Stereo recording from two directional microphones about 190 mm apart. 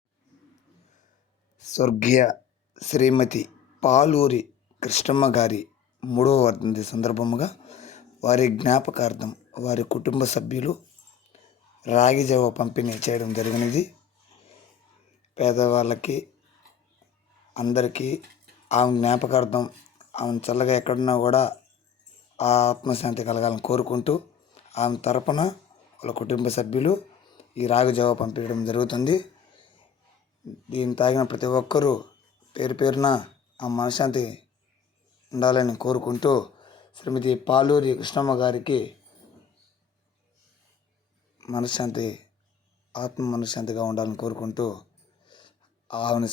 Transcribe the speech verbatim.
స్వర్గీయ శ్రీమతి పాలూరి కృష్ణమ్మ గారి మూడవ వర్ధంతి సందర్భముగా వారి జ్ఞాపకార్థం వారి కుటుంబ సభ్యులు రాగి జావ పంపిణీ చేయడం జరిగినది. పేదవాళ్ళకి అందరికీ ఆమె జ్ఞాపకార్థం ఆమె చల్లగా ఎక్కడున్నా కూడా ఆ ఆత్మశాంతి కలగాలని కోరుకుంటూ ఆమె తరపున వాళ్ళ కుటుంబ సభ్యులు ఈ రాగి జావ పంపించడం జరుగుతుంది. దీన్ని తాగిన ప్రతి ఒక్కరూ పేరు పేరున ఆ మనశ్శాంతి ఉండాలని కోరుకుంటూ శ్రీమతి పాలూరి కృష్ణమ్మ గారికి మనశ్శాంతి ఆత్మ మనశ్శాంతిగా ఉండాలని కోరుకుంటూ ఆమెను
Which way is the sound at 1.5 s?
40° left (ahead or behind).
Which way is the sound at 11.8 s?
35° left (ahead or behind).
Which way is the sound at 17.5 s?
30° left (ahead or behind).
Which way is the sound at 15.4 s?
35° left (ahead or behind).